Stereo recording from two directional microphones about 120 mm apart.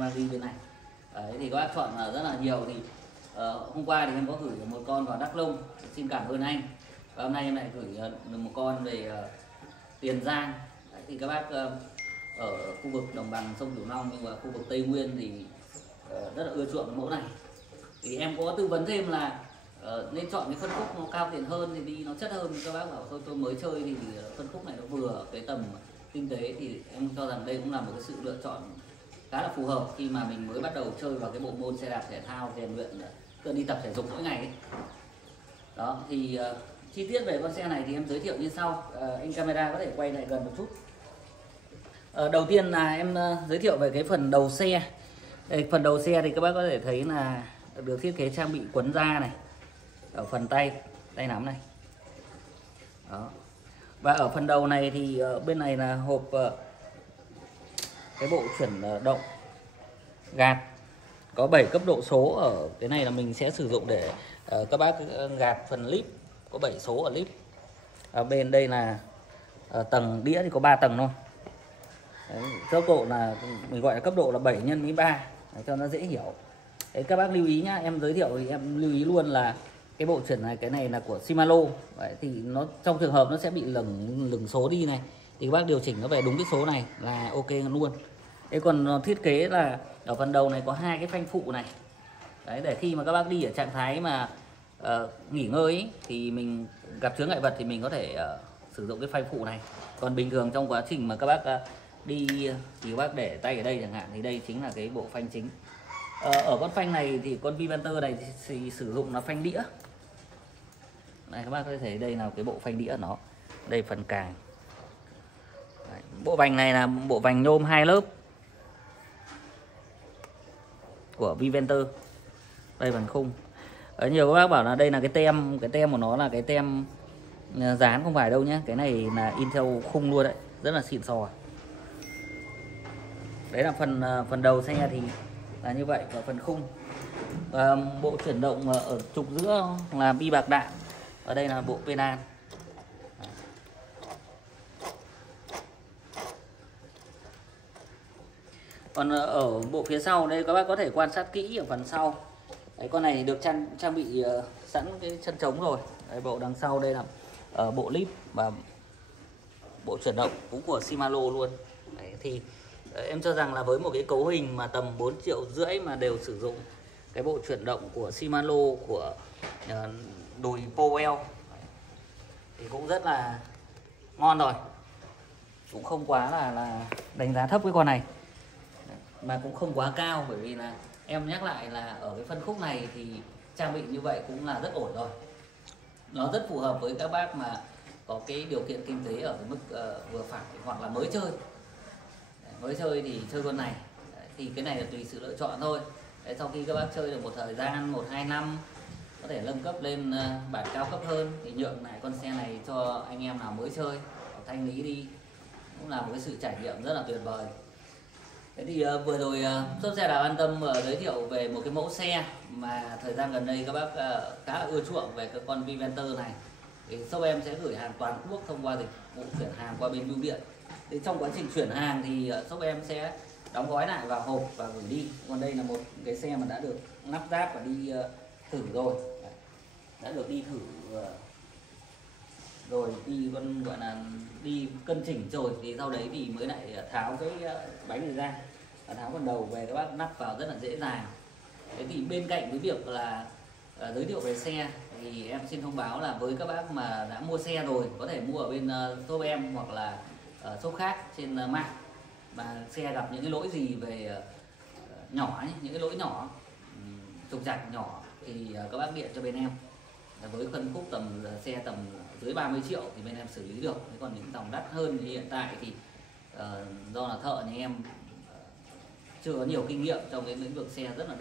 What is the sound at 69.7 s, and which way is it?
A man's voice, 35° left (ahead or behind).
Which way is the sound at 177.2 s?
10° left (ahead or behind).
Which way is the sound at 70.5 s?
10° left (ahead or behind).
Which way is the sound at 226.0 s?
5° right (ahead or behind).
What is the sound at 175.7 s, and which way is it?
Speech, 30° left (ahead or behind).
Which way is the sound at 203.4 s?
5° right (ahead or behind).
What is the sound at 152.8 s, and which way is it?
A woman's voice, 40° right (ahead or behind).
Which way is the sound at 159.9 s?
45° left (ahead or behind).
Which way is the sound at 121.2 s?
5° left (ahead or behind).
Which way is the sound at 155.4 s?
15° right (ahead or behind).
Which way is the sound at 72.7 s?
30° left (ahead or behind).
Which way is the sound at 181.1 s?
5° right (ahead or behind).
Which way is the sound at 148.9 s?
Centre (ahead or behind).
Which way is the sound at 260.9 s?
5° right (ahead or behind).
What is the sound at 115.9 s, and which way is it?
A man's voice, 5° right (ahead or behind).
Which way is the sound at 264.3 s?
5° right (ahead or behind).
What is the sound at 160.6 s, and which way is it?
Speech, 20° left (ahead or behind).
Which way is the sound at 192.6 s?
5° right (ahead or behind).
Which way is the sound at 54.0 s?
10° right (ahead or behind).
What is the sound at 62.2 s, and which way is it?
Speech, 40° left (ahead or behind).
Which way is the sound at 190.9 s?
5° right (ahead or behind).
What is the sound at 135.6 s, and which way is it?
Speech, 5° left (ahead or behind).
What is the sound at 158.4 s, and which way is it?
Speech, 45° left (ahead or behind).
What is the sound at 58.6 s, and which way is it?
Speech, 10° right (ahead or behind).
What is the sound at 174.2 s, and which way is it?
A man's voice, 5° left (ahead or behind).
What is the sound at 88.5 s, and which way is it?
A man's voice, 5° left (ahead or behind).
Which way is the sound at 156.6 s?
35° left (ahead or behind).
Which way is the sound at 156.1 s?
5° left (ahead or behind).